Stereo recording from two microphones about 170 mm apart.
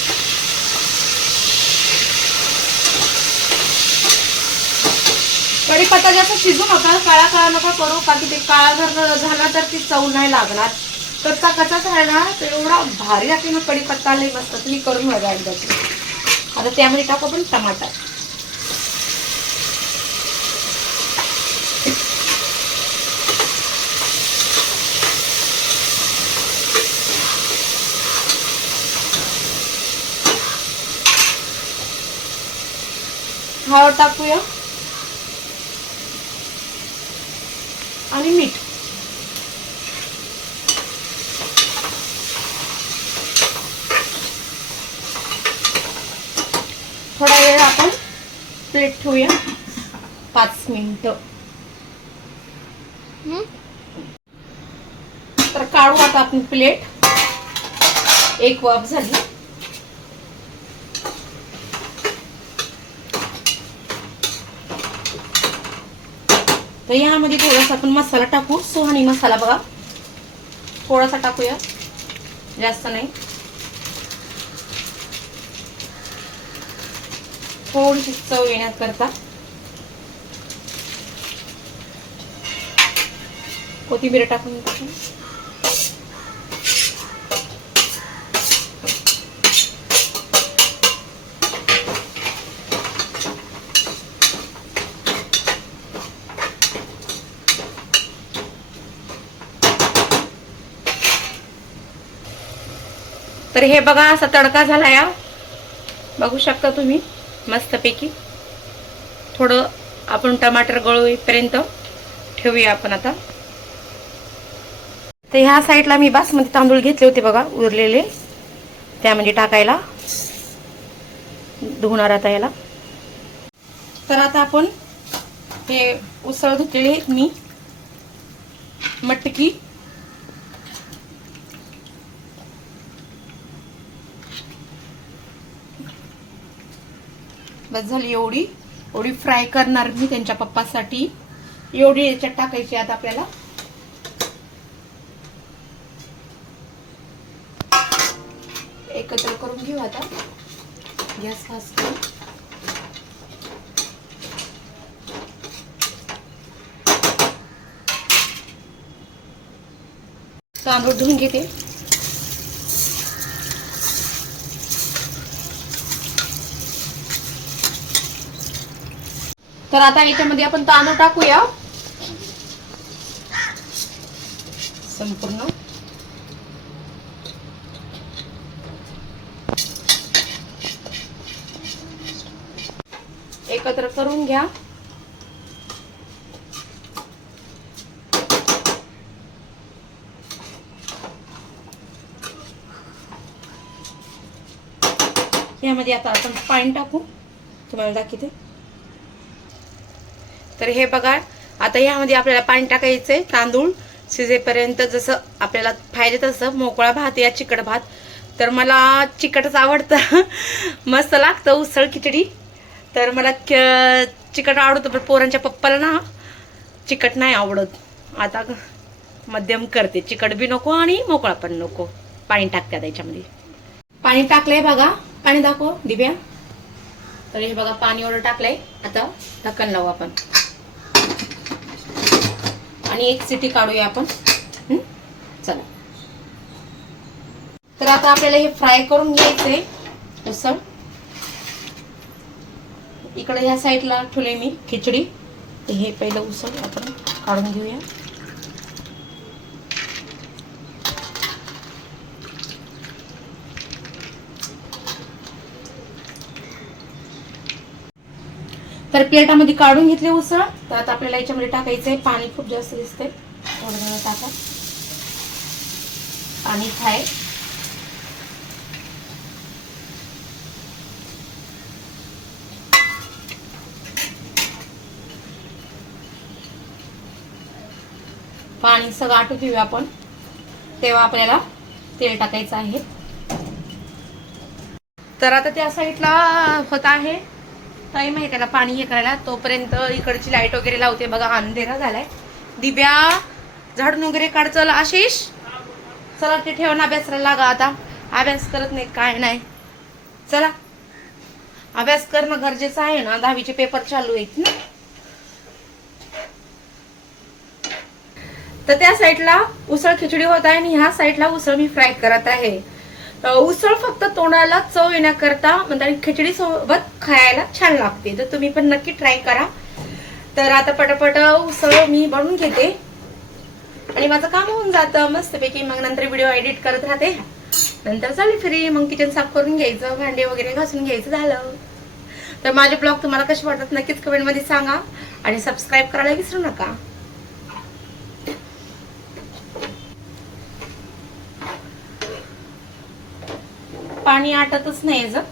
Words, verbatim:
कढीपत्ता जास्त शिजू नका, काळा काळा नका करू, बाकी ते काळा जर झाला तर ती चव नाही लागणार. कच्चा कच्चाच आहे ना, तर एवढा भारी लागते ना कढीपत्ता, लई मस्त. तुम्ही करून बघा एकदा. आता त्यामध्ये टाकू आपण टमाटर. हळद टाकूया आणि मीठ. थोडा वेळ आपण प्लेट ठेवूया, पाच मिनिटं. तर काढू आता आपण प्लेट. एक वाफ झाली. तर यामध्ये थोडासा आपण मसाला टाकू. सुहाणी मसाला बघा, थोडासा टाकूया, जास्त नाही. थोडीशी चव येण्याकरता. कोथिंबीर टाकून टाकून तर हे बघा असा तडका झाला या, बघू शकता तुम्ही मस्तपैकी. थोडं आपण टमाटर गळूपर्यंत ठेवूया आपण आता. तर ह्या साईडला मी बासमती तांदूळ घेतले होते बघा उरलेले, त्यामध्ये टाकायला धुणार आता याला. तर आता आपण हे उसळ धुतलेले मी मटकी बस झाली. एवढी एवढी फ्राय करणार मी त्यांच्या पप्पासाठी. एवढी याच्यात टाकायची आता आपल्याला. एकत्र करून घेऊ आता. गॅस फास्ट करू. तांदूळ धुवून घेते. तर आता याच्यामध्ये आपण तांदूळ टाकूया संपूर्ण. एकत्र करून घ्या. यामध्ये आता आपण पाणी टाकू, तुम्हाला दाखवते. तर हे बघा, आता यामध्ये आपल्याला पाणी टाकायचंय तांदूळ शिजेपर्यंत. जसं आपल्याला पाहिजे तसं मोकळा भात या चिकट भात. तर मला चिकटच आवडतं, मस्त लागतं उसळ खिचडी. तर मला चिकट आवडतं, पण पोरांच्या पप्पाला ना चिकट नाही आवडत. आता मध्यम करते, चिकट बी नको आणि मोकळा पण नको. पाणी टाकते त्याच्यामध्ये. पाणी टाकलंय बघा, पाणी दाखव दिव्या. तर हे बघा पाणी एवढं टाकलंय. आता ढक्कन लावू आपण आणि एक सिटी काढूया आपण. चला, तर आता आपल्याला हे फ्राय करून घ्यायचंय उसळ. इकडे ह्या साईडला ठेवले मी खिचडी. हे पहिलं उसळ आपण काढून घेऊया. तर प्लेटामध्ये काढून घेतले उसळ. तर आता आपल्याला याच्यामध्ये टाकायचंय पाणी. खूप जास्त दिसतंय, थोडं टाका. पाणी खाय. पाणी सगळं आटू घेऊया आपण. तेव्हा आपल्याला तेल टाकायचं आहे. तर आता त्या साईडला होत आहे टाइम आहे त्याला पाणी हे करायला. तोपर्यंत इकडची लाईट वगैरे लावते बघा. अंधेरा झालाय. दिव्या झाडून वगैरे काढ. चल आशिष, चला ते ठेवून अभ्यासाला लागा. आता अभ्यास करत नाही काय नाही. चला अभ्यास करणं गरजेचं आहे ना, दहावीचे पेपर चालू आहेत ना. तर त्या साईडला उसळ खिचडी होत आहे आणि ह्या साईडला उसळ मी फ्राय करत आहे. उसळ फक्त तोंडाला चव येण्याकरता म्हणजे खिचडी सोबत खायला छान लागते. तर तुम्ही पण नक्की ट्राय करा. तर आता पटापट उसळ मी बनवून घेते आणि माझं काम होऊन जातं मस्तपैकी. मग नंतर व्हिडिओ एडिट करत राहते. नंतर चालू फ्री. मग किचन साफ करून घ्यायचं, भांडे वगैरे घासून घ्यायचं, झालं. तर माझे ब्लॉग तुम्हाला कसे वाटतात नक्कीच कमेंट मध्ये सांगा आणि सबस्क्राईब करायला विसरू नका. पाणी आटतच नाही. जर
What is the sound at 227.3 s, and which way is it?
A woman's voice, 30° right (ahead or behind).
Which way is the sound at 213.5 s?
Centre (ahead or behind).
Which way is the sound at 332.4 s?
5° left (ahead or behind).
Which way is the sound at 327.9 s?
Centre (ahead or behind).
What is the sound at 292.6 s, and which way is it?
A woman's voice, 10° left (ahead or behind).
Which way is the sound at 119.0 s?
5° left (ahead or behind).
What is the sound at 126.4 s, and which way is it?
Speech, 30° right (ahead or behind).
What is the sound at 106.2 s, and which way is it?
A woman's voice, centre (ahead or behind).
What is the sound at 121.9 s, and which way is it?
A woman's voice, 5° left (ahead or behind).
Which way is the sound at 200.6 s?
Centre (ahead or behind).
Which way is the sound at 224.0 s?
50° right (ahead or behind).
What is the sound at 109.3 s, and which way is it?
A woman's voice, centre (ahead or behind).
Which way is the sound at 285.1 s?
5° left (ahead or behind).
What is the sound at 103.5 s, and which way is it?
A woman's voice, centre (ahead or behind).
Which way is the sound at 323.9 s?
25° right (ahead or behind).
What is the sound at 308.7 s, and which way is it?
A woman's voice, 5° left (ahead or behind).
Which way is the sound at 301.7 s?
Centre (ahead or behind).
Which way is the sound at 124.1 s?
40° right (ahead or behind).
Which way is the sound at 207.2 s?
Centre (ahead or behind).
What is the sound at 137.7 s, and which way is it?
Speech, 20° right (ahead or behind).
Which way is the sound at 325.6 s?
15° right (ahead or behind).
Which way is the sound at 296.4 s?
Centre (ahead or behind).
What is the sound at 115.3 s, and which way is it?
A woman's voice, 5° left (ahead or behind).